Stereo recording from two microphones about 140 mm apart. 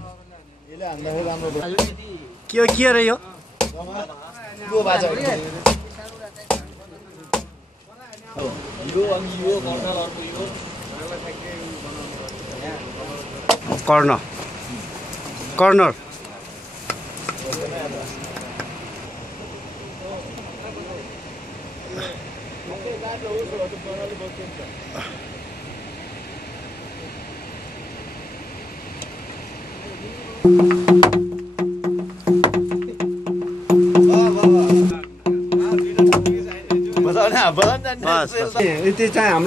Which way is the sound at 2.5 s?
10° left (ahead or behind).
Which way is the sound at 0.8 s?
40° left (ahead or behind).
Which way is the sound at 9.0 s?
20° left (ahead or behind).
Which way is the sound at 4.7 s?
10° left (ahead or behind).